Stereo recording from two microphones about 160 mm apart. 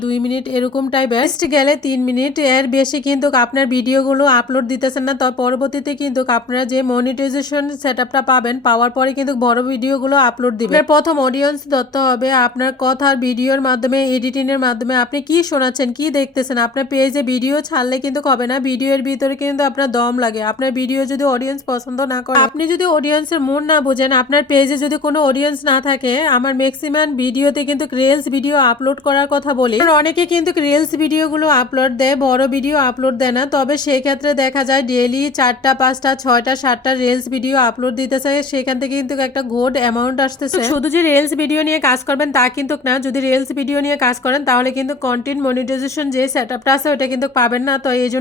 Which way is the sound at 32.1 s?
25° left (ahead or behind).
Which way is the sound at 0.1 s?
30° left (ahead or behind).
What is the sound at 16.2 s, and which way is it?
A woman's voice, 25° left (ahead or behind).